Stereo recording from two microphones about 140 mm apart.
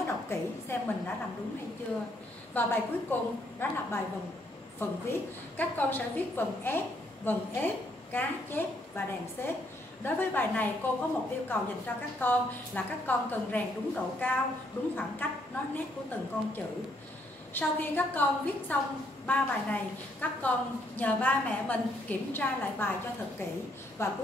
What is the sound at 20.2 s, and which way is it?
A woman's voice, 10° left (ahead or behind).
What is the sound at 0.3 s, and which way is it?
A woman's voice, 15° left (ahead or behind).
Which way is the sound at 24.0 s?
20° left (ahead or behind).